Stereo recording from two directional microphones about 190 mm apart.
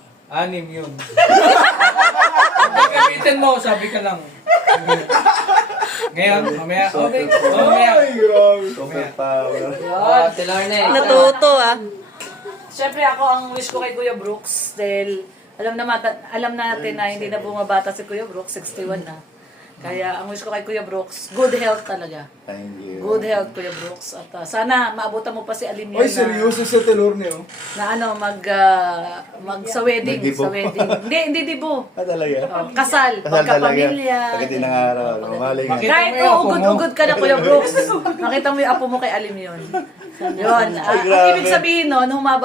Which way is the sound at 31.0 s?
5° right (ahead or behind).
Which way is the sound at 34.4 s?
30° left (ahead or behind).